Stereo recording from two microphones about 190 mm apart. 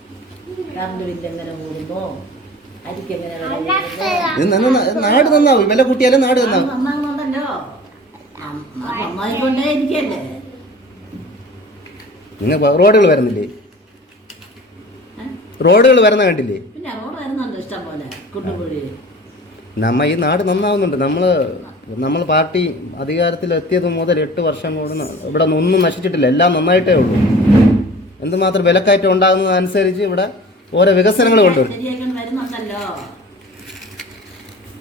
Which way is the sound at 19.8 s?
65° left (ahead or behind).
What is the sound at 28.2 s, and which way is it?
A man's voice, 65° left (ahead or behind).